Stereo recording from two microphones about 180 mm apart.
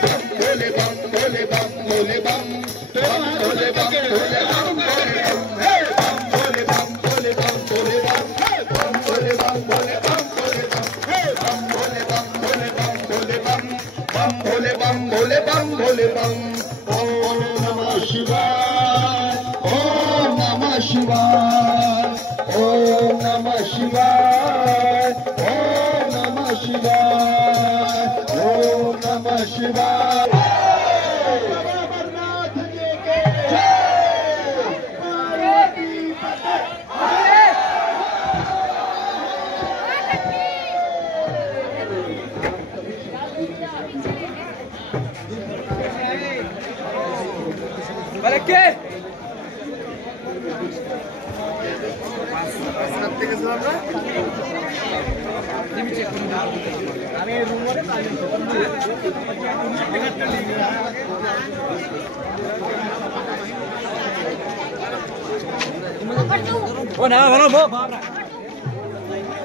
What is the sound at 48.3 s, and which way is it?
Speech, 20° left (ahead or behind).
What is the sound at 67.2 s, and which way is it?
Speech, 55° right (ahead or behind).